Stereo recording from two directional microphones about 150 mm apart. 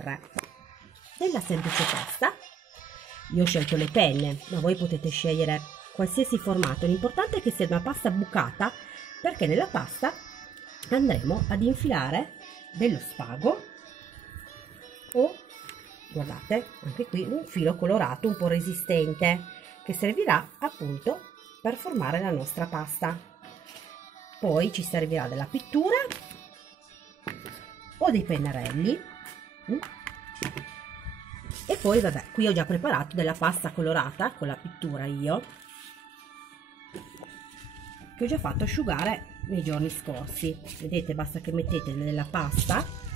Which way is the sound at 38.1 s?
20° left (ahead or behind).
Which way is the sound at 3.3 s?
15° left (ahead or behind).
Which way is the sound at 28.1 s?
15° left (ahead or behind).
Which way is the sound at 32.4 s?
15° left (ahead or behind).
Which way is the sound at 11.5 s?
5° left (ahead or behind).